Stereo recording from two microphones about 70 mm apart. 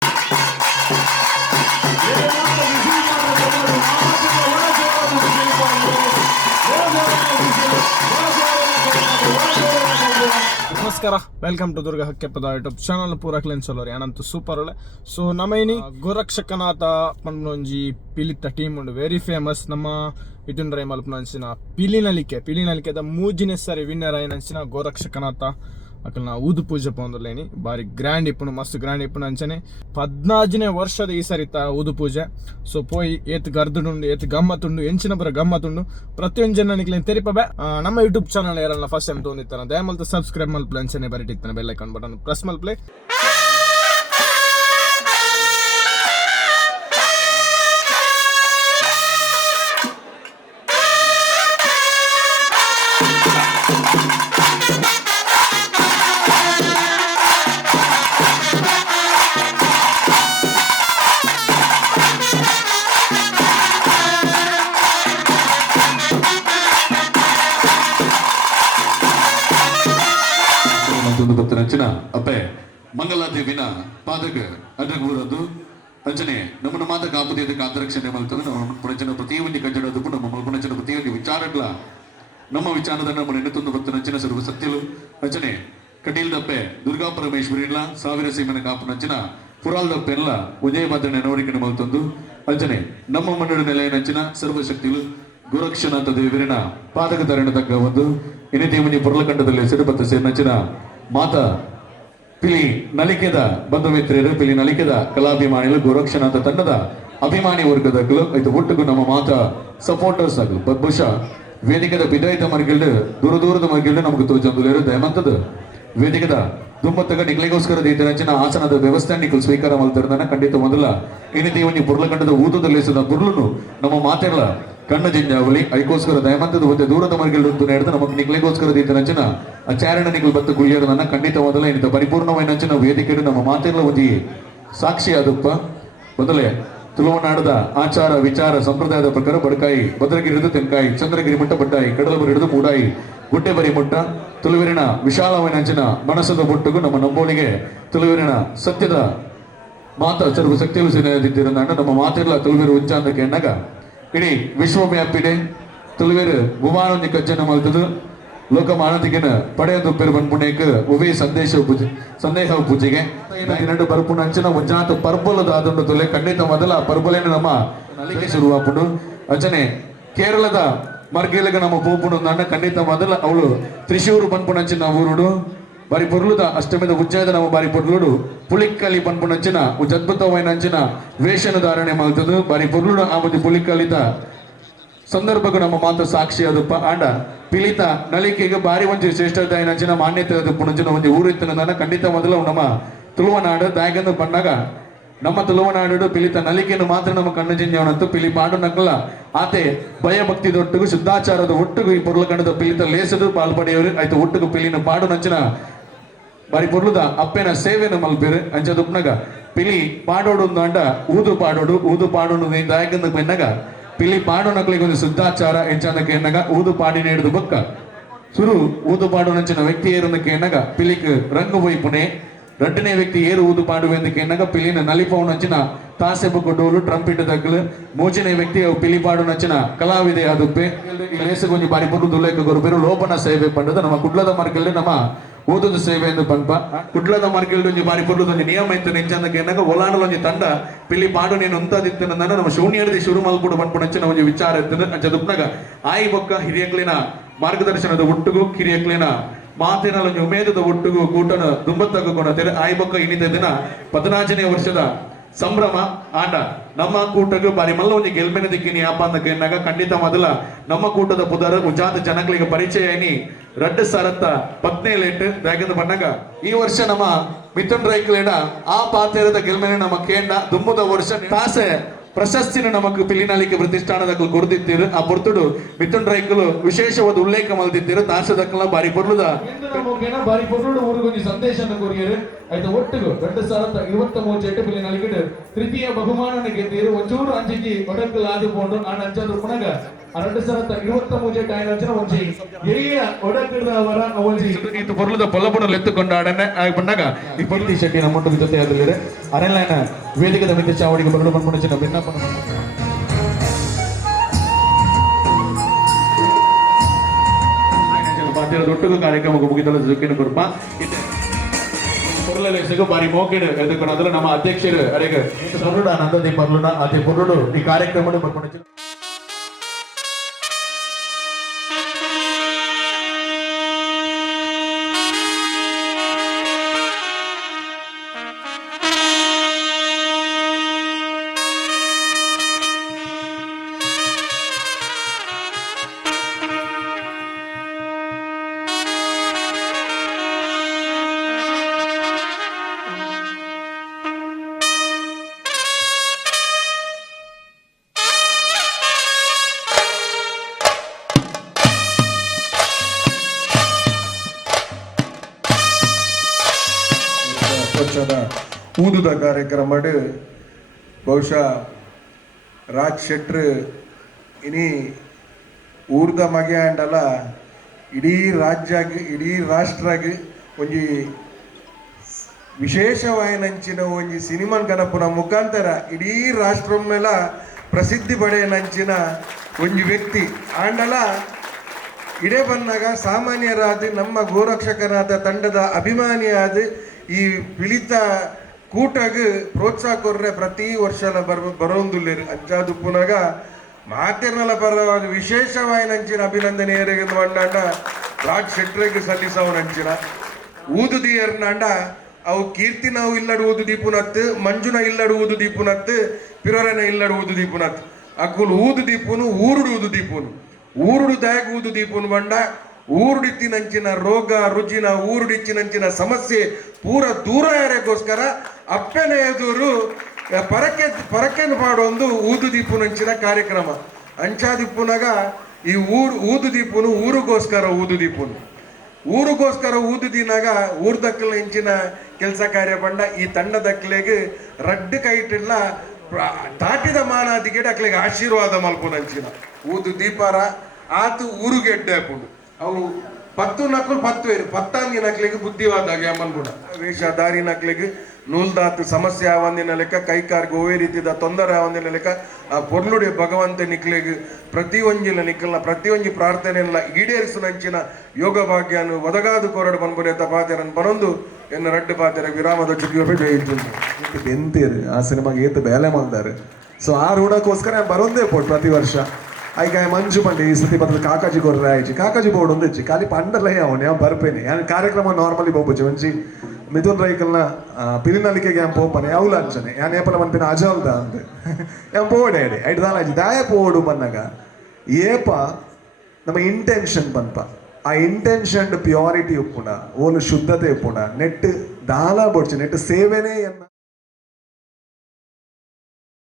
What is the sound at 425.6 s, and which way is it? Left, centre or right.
A man's voice, right.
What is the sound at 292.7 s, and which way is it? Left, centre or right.
A man's voice, right.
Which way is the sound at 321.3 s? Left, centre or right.
Centre.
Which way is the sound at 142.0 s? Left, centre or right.
Right.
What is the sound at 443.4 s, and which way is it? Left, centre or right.
Speech, centre.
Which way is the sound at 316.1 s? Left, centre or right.
Left.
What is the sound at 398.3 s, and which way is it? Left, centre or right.
A man's voice, right.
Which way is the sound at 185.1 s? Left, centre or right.
Right.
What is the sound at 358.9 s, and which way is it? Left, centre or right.
A man's voice, right.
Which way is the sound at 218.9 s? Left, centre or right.
Right.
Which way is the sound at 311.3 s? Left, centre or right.
Right.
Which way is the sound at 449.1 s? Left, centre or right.
Right.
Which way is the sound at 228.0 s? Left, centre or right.
Right.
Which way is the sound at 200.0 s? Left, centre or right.
Right.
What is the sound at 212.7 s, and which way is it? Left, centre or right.
A man's voice, right.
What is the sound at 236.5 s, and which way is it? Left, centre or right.
A man's voice, right.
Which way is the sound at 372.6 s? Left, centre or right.
Right.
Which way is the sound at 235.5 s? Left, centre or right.
Right.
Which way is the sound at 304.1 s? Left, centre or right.
Right.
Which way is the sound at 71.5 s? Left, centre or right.
Right.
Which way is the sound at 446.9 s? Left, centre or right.
Right.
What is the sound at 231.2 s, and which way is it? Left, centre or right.
A man's voice, right.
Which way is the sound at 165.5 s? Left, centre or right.
Right.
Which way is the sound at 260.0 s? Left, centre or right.
Right.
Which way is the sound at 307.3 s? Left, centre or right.
Right.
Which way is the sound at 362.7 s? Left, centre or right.
Right.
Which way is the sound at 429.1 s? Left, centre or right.
Right.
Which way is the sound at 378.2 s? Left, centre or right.
Right.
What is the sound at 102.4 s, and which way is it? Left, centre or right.
A man's voice, right.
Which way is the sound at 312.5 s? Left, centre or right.
Right.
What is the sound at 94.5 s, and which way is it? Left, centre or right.
A man's voice, right.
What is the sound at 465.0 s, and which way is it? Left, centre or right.
Speech, right.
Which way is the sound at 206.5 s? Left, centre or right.
Right.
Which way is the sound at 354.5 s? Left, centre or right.
Centre.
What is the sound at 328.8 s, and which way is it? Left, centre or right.
Music, centre.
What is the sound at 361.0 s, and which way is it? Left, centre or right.
A man's voice, right.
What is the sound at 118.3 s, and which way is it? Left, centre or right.
A man's voice, right.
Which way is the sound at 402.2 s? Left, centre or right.
Right.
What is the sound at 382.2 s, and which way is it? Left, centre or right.
A man's voice, right.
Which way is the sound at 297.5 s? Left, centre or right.
Right.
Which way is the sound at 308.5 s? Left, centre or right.
Right.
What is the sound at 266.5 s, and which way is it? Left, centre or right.
Speech, right.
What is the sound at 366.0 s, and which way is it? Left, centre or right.
A man's voice, right.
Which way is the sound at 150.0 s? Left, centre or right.
Right.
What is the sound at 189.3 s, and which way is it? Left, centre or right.
A man's voice, right.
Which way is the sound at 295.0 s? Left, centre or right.
Centre.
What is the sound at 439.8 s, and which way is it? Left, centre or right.
A man's voice, right.